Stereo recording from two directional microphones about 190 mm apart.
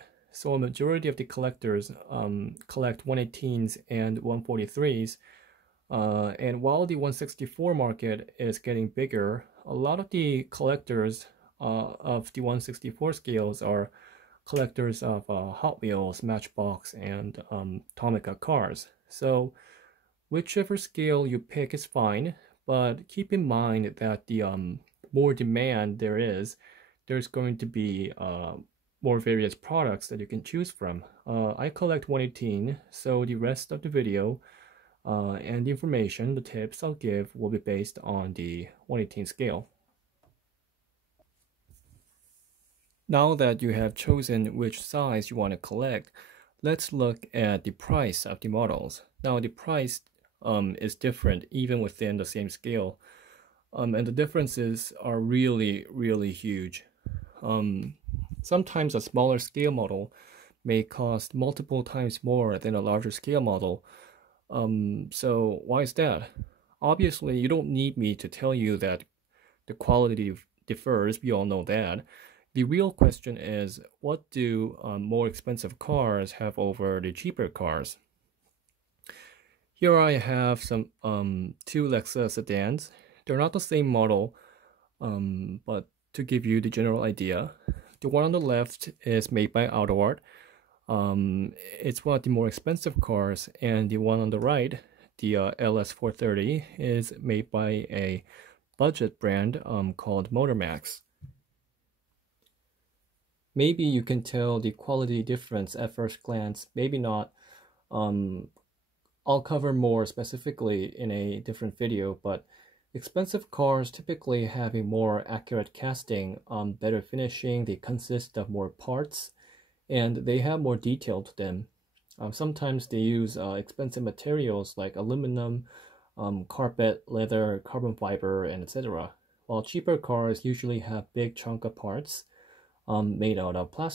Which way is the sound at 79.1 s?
60° right (ahead or behind).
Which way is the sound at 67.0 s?
60° right (ahead or behind).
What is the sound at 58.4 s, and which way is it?
Speech, 35° right (ahead or behind).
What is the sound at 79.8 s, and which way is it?
Speech, 60° right (ahead or behind).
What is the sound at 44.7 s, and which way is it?
Speech, 60° right (ahead or behind).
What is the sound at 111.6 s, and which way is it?
Speech, 25° right (ahead or behind).